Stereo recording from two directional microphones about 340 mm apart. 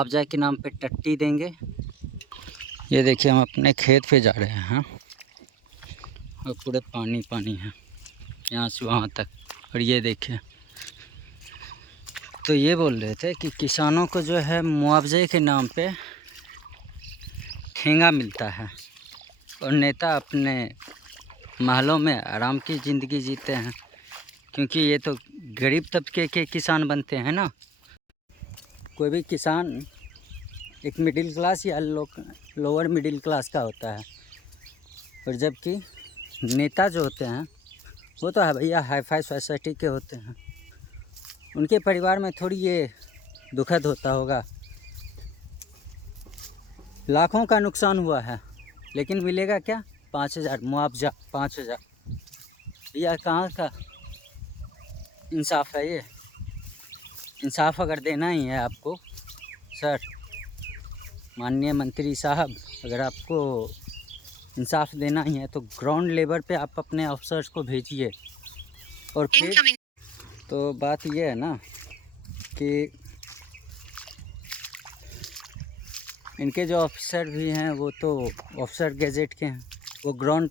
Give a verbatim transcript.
मुआवजा के नाम पे टट्टी देंगे। ये देखिए हम अपने खेत पे जा रहे हैं हाँ, और पूरे पानी पानी है यहाँ से वहाँ तक। और ये देखिए तो ये बोल रहे थे कि किसानों को जो है मुआवजे के नाम पे ठेंगा मिलता है और नेता अपने महलों में आराम की ज़िंदगी जीते हैं, क्योंकि ये तो गरीब तबके के किसान बनते हैं ना। कोई भी किसान एक मिडिल क्लास या लो लोअर मिडिल क्लास का होता है, और जबकि नेता जो होते हैं वो तो है भैया हाई फाई सोसाइटी के होते हैं। उनके परिवार में थोड़ी ये दुखद होता होगा। लाखों का नुकसान हुआ है लेकिन मिलेगा क्या? पाँच हज़ार मुआवजा, पाँच हज़ार भैया कहाँ का इंसाफ है ये? इंसाफ अगर देना ही है आपको सर, माननीय मंत्री साहब, अगर आपको इंसाफ देना ही है तो ग्राउंड लेवल पे आप अपने अफसर्स को भेजिए। और फिर तो बात ये है ना कि इनके जो ऑफिसर भी हैं वो तो ऑफिसर गैजेट के हैं, वो ग्राउंड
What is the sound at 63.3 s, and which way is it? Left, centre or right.
Speech, centre.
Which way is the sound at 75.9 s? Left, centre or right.
Centre.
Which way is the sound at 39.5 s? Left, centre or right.
Centre.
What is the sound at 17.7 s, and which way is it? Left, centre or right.
Speech, centre.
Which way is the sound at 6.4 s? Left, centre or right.
Centre.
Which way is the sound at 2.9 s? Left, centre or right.
Centre.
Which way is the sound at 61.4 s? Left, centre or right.
Centre.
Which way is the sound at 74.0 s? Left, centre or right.
Centre.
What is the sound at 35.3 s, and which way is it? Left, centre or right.
Speech, centre.